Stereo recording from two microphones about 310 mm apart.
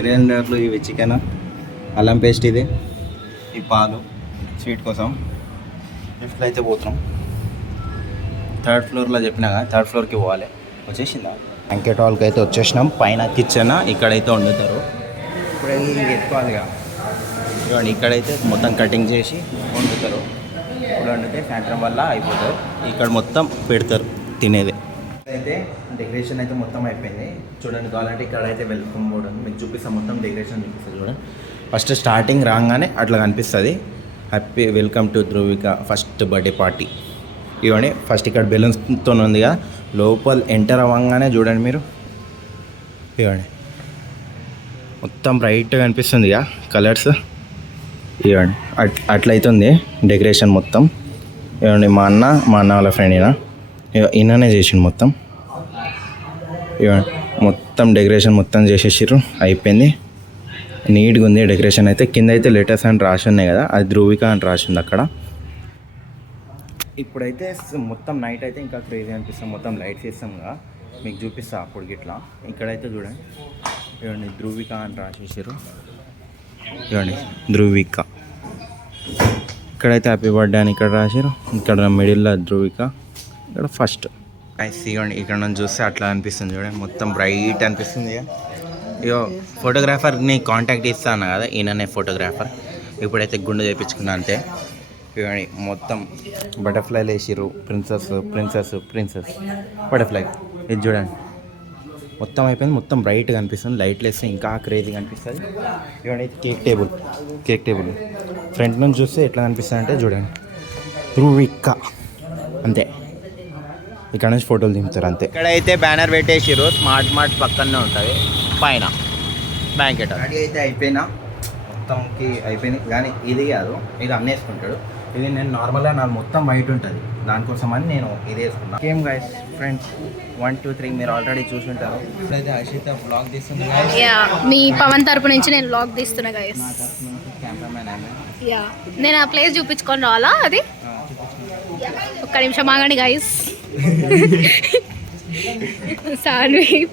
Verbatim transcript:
బిర్యానీలో ఇవి చికెన్, అల్లం పేస్ట్, ఇది ఈ పాలు స్వీట్ కోసం. ఫిఫ్త్లో అయితే పోతున్నాం. థర్డ్ ఫ్లోర్లో చెప్పినా కదా, థర్డ్ ఫ్లోర్కి పోవాలి. వచ్చేసిందా? బ్యాంకెట్ హాల్కి అయితే వచ్చేసినాం. పైన కిచెన్ ఇక్కడైతే వండుతారు. ఇప్పుడు ఎత్తుకోవాలి ఇక. చూడండి ఇక్కడైతే మొత్తం కటింగ్ చేసి వండుతారు. ఇప్పుడు వండితే సాయంత్రం వల్ల అయిపోతారు. ఇక్కడ మొత్తం పెడతారు తినేది. అయితే డెకరేషన్ అయితే మొత్తం అయిపోయింది. చూడండి కావాలంటే ఇక్కడైతే వెల్కమ్ బోర్డు మీకు చూపిస్తాం. మొత్తం డెకరేషన్ చూపిస్తుంది చూడండి. ఫస్ట్ స్టార్టింగ్ రాగానే అట్లా కనిపిస్తుంది, happy welcome to ధ్రువిక first birthday party. ఇవన్నీ ఫస్ట్ ఇక్కడ బెలూన్స్తో ఉంది కదా, లోపల ఎంటర్ అవ్వగానే చూడండి మీరు ఇవ్వండి మొత్తం బ్రైట్గా కనిపిస్తుంది ఇక కలర్స్. ఇవ్వండి అట్ అట్లయితుంది డెకరేషన్ మొత్తం. ఇవ్వండి మా అన్న మా అన్న వాళ్ళ ఫ్రెండ్ ఈయన ఈయననే చేసిండు మొత్తం. ఇవ్వండి మొత్తం డెకరేషన్ మొత్తం చేసేసారు, అయిపోయింది. నీట్గా ఉంది డెకరేషన్ అయితే. కింద అయితే లెటర్స్ అని రాసి ఉన్నాయి కదా, అది ధ్రువిక అని రాసింది అక్కడ. ఇప్పుడైతే మొత్తం నైట్ అయితే ఇంకా క్రేజీ అనిపిస్తాం. మొత్తం లైట్స్ వేస్తాం కదా, మీకు చూపిస్తా అప్పుడు గిట్లా. ఇక్కడైతే చూడండి ఇవ్వండి ధ్రువిక అని రాసేసారు. ఇవ్వండి ధ్రువిక. ఇక్కడైతే హ్యాపీ బర్త్డే అని ఇక్కడ రాశారు. ఇక్కడ మిడిల్లో ధ్రువిక, ఇక్కడ ఫస్ట్. ఇవ్వండి ఇక్కడ నుంచి చూస్తే అట్లా అనిపిస్తుంది చూడండి, మొత్తం బ్రైట్ అనిపిస్తుంది. ఇగో ఫోటోగ్రాఫర్ని కాంటాక్ట్ ఇస్తాను కదా, ఈయననే ఫోటోగ్రాఫర్. ఇప్పుడైతే గుండు చేయించుకున్నా అంతే. ఇవ్వండి మొత్తం బటర్ఫ్లైలు వేసిర్రు. Princess princess princess butterfly. ఇది చూడండి మొత్తం అయిపోయింది. మొత్తం బ్రైట్గా అనిపిస్తుంది. లైట్లు వేస్తే ఇంకా క్రేజీగా అనిపిస్తుంది. ఇవ్వండి cake table. Cake table front నుంచి చూస్తే ఎట్లా కనిపిస్తుంది అంటే చూడండి ధ్రువిక అంతే. ఇక్కడ నుంచి ఫోటోలు దింపుతారు అంతే. ఇక్కడైతే బ్యానర్ పెట్టేసిర్రు. స్మార్ట్ మార్ట్ పక్కనే ఉంటుంది పైన బ్యాంకెట్. రెడీ అయితే అయిపోయినా మొత్తంకి అయిపోయింది. కానీ ఇది కాదు, ఇది అన్నేసుకుంటాడు. ఇది నేను నార్మల్గా నాకు మొత్తం వైట్ ఉంటుంది, దానికోసమని నేను ఇది వేసుకున్నాను. ఏం guys friends one two three మీరు ఆల్రెడీ చూసుంటారు. ఇప్పుడైతే హర్షిత వ్లాగ్ తీస్తుంది. మీ పవన్ తరపు నుంచి నేను వ్లాగ్ తీస్తున్నా గైస్. కెమెరామెన్ ఆమె. యా నేను ఆ ప్లేస్ చూపించుకొని రావాలా? అది ఒక్క నిమిషం ఆగండి గైస్. సారీ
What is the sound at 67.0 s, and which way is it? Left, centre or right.
Speech, centre.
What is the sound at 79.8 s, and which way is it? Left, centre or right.
Speech, centre.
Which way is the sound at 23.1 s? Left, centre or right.
Centre.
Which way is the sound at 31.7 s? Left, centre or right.
Centre.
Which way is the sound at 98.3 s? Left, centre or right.
Centre.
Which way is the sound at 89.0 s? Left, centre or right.
Centre.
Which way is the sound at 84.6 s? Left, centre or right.
Centre.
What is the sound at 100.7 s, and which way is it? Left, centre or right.
Speech, centre.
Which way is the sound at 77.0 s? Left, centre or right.
Centre.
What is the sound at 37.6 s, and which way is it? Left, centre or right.
Speech, centre.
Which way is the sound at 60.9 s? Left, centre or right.
Centre.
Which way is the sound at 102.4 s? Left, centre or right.
Centre.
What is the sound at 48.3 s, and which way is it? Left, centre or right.
Speech, centre.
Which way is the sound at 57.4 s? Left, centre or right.
Centre.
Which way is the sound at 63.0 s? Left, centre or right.
Centre.